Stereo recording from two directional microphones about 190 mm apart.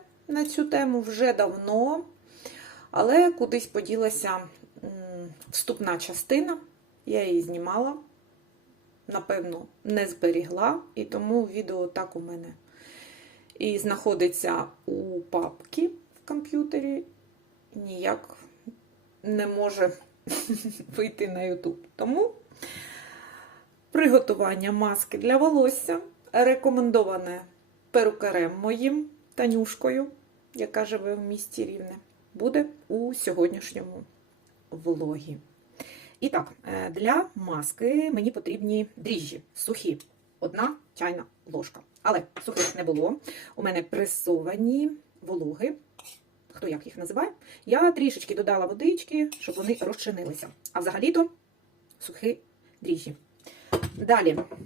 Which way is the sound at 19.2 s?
55° right (ahead or behind).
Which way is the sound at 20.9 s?
60° right (ahead or behind).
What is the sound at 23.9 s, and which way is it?
Speech, 55° right (ahead or behind).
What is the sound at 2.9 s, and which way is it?
Speech, 55° right (ahead or behind).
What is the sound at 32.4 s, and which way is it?
Speech, 55° right (ahead or behind).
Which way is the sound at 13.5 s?
50° right (ahead or behind).